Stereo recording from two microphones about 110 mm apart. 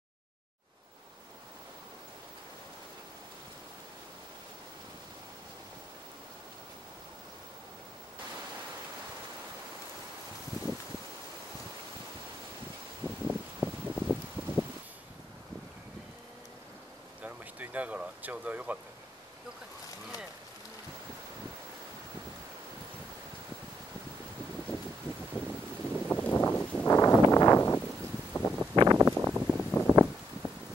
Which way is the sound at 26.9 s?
25° left (ahead or behind).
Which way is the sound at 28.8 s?
30° right (ahead or behind).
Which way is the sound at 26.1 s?
15° left (ahead or behind).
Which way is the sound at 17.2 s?
15° right (ahead or behind).